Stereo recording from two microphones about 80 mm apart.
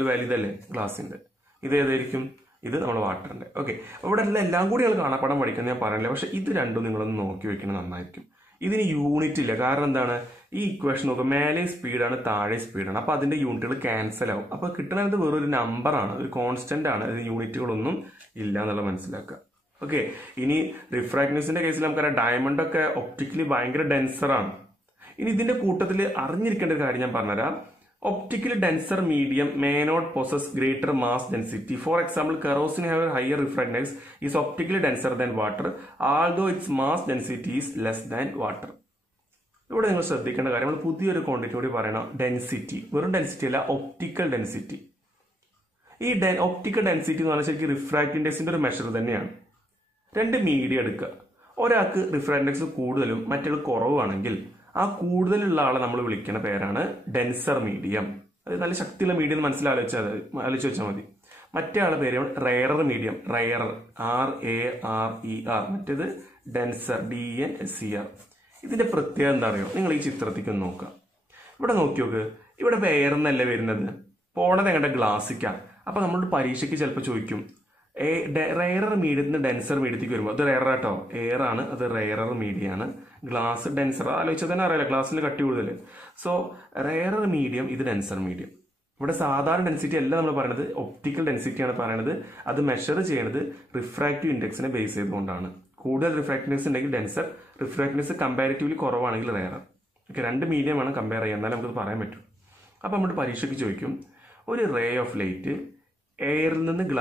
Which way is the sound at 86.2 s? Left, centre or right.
Centre.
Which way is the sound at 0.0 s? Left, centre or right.
Right.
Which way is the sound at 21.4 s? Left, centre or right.
Right.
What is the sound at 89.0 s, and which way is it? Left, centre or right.
A man's voice, right.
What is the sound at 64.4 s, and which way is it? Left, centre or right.
A man's voice, right.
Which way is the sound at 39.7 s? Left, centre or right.
Right.